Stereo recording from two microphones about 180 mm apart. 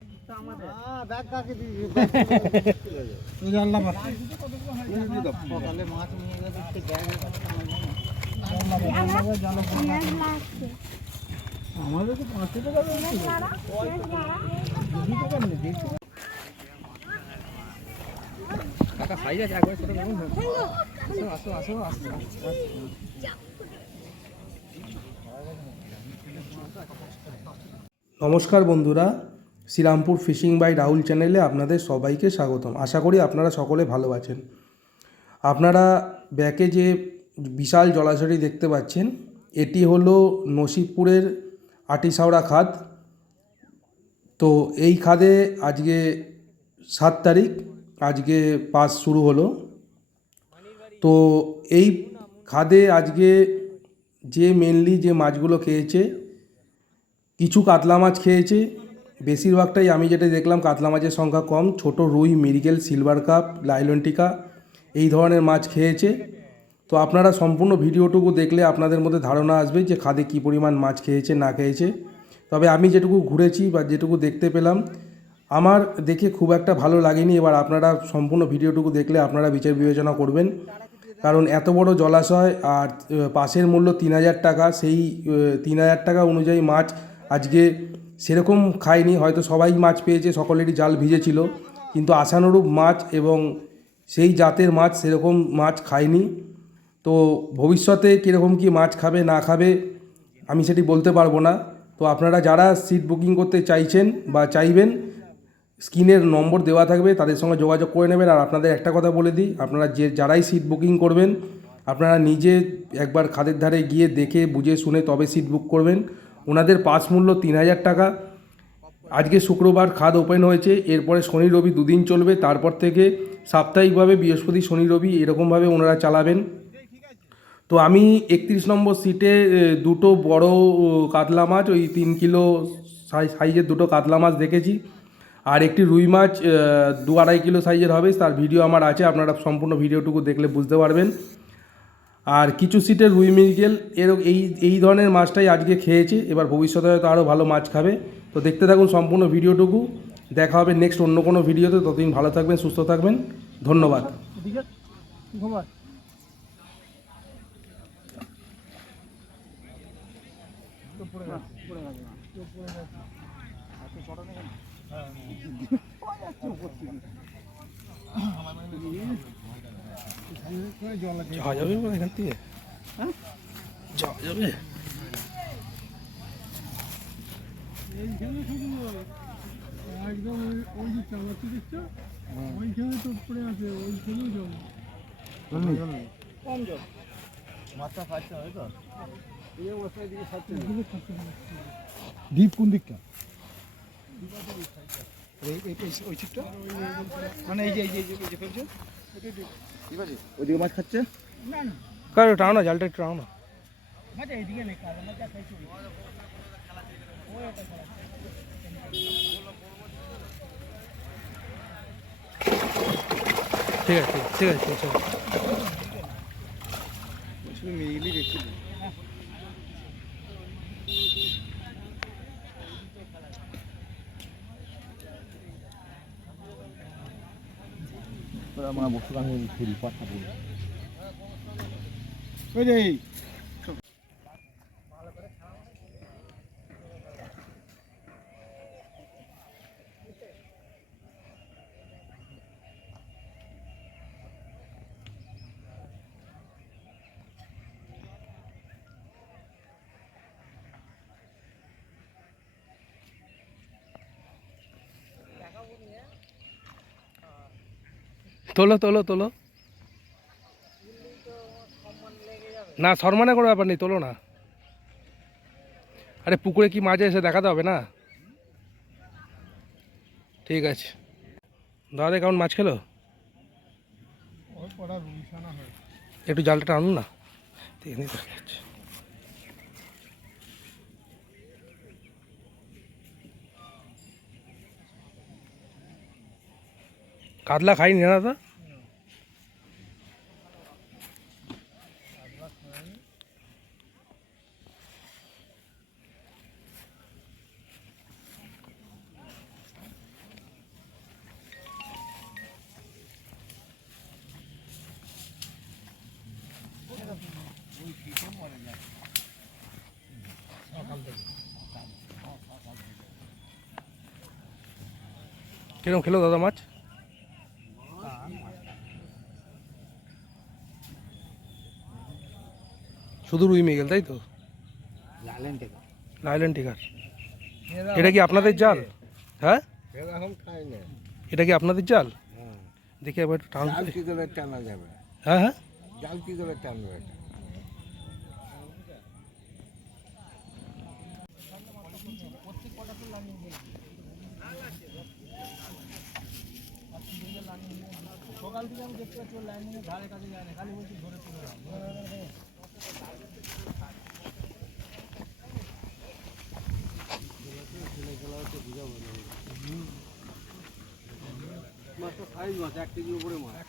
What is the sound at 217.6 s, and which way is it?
Speech, 80° right.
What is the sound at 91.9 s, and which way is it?
Speech, 15° left (ahead or behind).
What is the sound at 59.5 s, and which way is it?
A man's voice, 15° left (ahead or behind).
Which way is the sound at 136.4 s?
10° left (ahead or behind).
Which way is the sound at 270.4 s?
5° right (ahead or behind).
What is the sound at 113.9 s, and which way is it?
A man's voice, 10° left (ahead or behind).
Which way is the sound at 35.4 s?
15° left (ahead or behind).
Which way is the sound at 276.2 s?
5° right (ahead or behind).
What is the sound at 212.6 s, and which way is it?
Boat, 25° right (ahead or behind).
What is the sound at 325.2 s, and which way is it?
Sheep, 40° right (ahead or behind).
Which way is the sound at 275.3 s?
45° right (ahead or behind).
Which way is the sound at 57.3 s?
15° left (ahead or behind).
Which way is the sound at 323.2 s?
Centre (ahead or behind).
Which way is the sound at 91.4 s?
70° right (ahead or behind).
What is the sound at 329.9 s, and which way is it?
Speech, 70° right (ahead or behind).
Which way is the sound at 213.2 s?
40° right (ahead or behind).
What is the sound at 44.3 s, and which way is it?
Speech, 15° left (ahead or behind).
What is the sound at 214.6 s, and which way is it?
Speech, 40° right (ahead or behind).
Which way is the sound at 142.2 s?
15° left (ahead or behind).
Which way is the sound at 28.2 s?
15° left (ahead or behind).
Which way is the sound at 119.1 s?
10° left (ahead or behind).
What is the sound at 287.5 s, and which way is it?
A man's voice, 15° right (ahead or behind).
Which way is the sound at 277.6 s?
10° right (ahead or behind).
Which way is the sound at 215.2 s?
35° right (ahead or behind).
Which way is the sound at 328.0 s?
10° right (ahead or behind).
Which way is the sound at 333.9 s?
60° right (ahead or behind).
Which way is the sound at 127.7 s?
10° left (ahead or behind).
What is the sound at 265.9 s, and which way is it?
A man's voice, 10° right (ahead or behind).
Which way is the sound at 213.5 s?
20° right (ahead or behind).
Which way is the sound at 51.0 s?
15° left (ahead or behind).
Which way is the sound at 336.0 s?
55° right (ahead or behind).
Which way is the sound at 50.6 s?
Centre (ahead or behind).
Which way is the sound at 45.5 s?
15° left (ahead or behind).